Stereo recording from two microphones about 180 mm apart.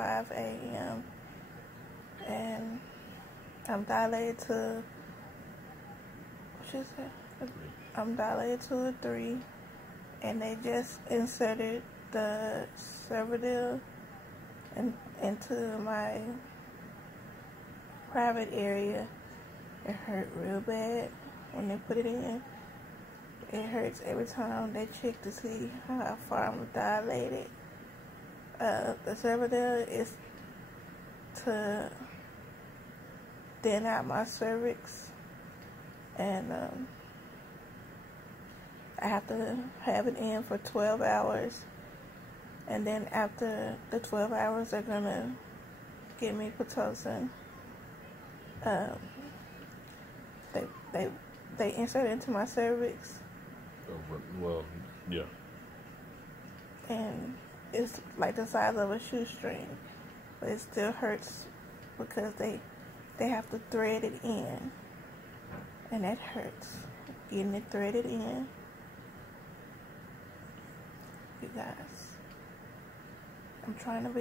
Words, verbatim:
five A M and I'm dilated to, what is it? I'm dilated to a three, and they just inserted the Cervidil in, into my private area. It hurt real bad when they put it in. It hurts every time they check to see how far I'm dilated. Uh, the Cervidil is to thin out my cervix, and um, I have to have it in for twelve hours, and then after the twelve hours they're gonna give me Pitocin. Um, they they they insert it into my cervix. Well, yeah. And it's like the size of a shoestring, but it still hurts because they they have to thread it in, and that hurts. Getting it threaded in, you guys. I'm trying to be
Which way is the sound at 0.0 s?
10° left (ahead or behind).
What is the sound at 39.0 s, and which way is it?
A woman's voice, 10° left (ahead or behind).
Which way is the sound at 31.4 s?
15° left (ahead or behind).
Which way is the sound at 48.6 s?
15° left (ahead or behind).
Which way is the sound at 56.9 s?
10° left (ahead or behind).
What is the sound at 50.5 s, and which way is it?
A woman's voice, 10° left (ahead or behind).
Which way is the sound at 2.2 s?
15° left (ahead or behind).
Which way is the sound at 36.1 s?
15° left (ahead or behind).